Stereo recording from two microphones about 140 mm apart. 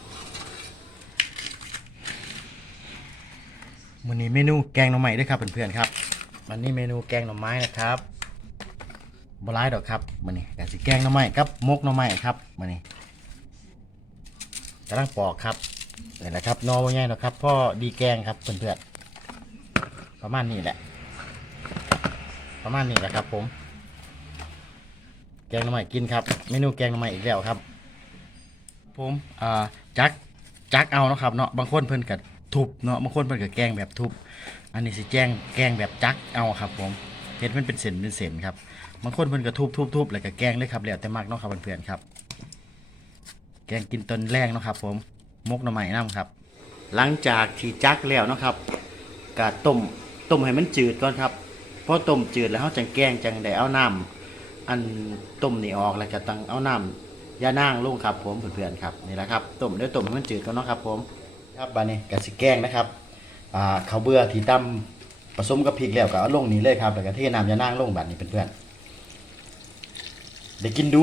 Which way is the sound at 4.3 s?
5° right (ahead or behind).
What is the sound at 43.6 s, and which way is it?
A man's voice, 5° right (ahead or behind).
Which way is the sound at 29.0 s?
5° right (ahead or behind).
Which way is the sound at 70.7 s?
Centre (ahead or behind).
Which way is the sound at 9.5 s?
Centre (ahead or behind).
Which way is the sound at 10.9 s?
10° right (ahead or behind).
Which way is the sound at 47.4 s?
15° right (ahead or behind).